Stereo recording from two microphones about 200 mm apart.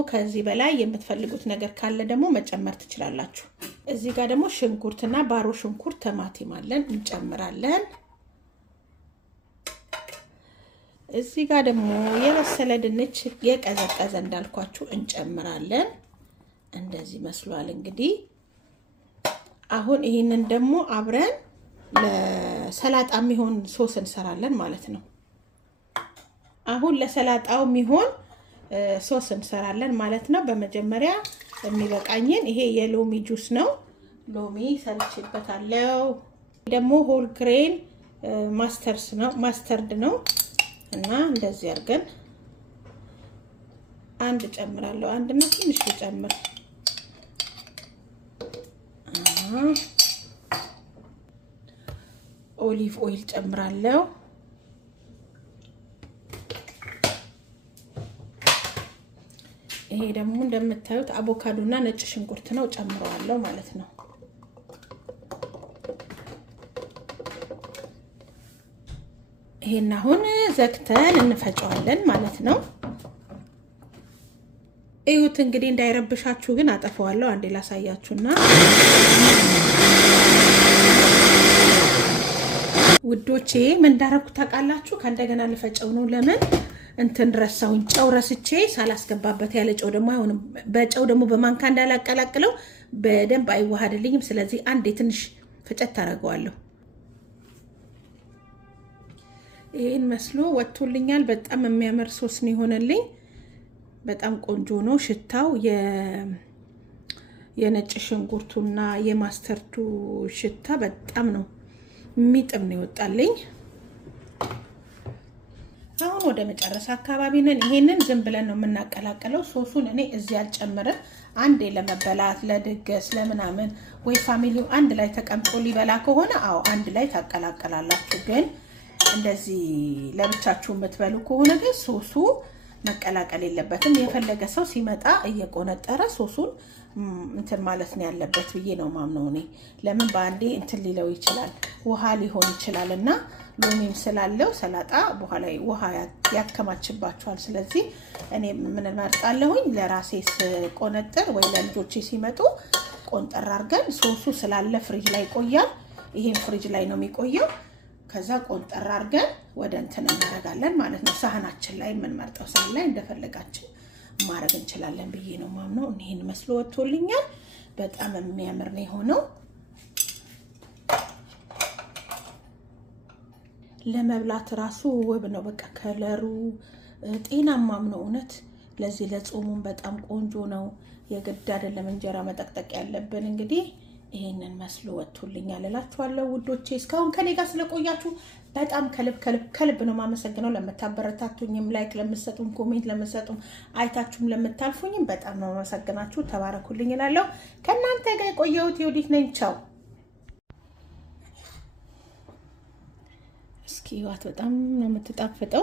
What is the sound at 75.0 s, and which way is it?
Speech, 45° right (ahead or behind).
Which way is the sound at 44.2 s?
45° right (ahead or behind).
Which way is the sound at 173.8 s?
15° right (ahead or behind).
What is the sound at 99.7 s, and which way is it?
Speech, 60° right (ahead or behind).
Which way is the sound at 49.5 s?
45° right (ahead or behind).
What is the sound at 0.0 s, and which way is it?
Speech, 50° right (ahead or behind).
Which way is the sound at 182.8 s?
25° right (ahead or behind).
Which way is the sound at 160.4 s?
50° right (ahead or behind).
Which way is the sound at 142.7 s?
40° right (ahead or behind).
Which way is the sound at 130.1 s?
45° right (ahead or behind).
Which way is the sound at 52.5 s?
50° right (ahead or behind).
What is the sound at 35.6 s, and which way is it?
Speech, 55° right (ahead or behind).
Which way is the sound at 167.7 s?
45° right (ahead or behind).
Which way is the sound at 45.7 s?
45° right (ahead or behind).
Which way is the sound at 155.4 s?
40° right (ahead or behind).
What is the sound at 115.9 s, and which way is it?
Speech, 40° right (ahead or behind).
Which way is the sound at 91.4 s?
50° right (ahead or behind).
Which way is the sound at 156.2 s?
45° right (ahead or behind).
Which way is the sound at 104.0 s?
50° right (ahead or behind).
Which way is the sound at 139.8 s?
50° right (ahead or behind).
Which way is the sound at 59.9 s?
55° right (ahead or behind).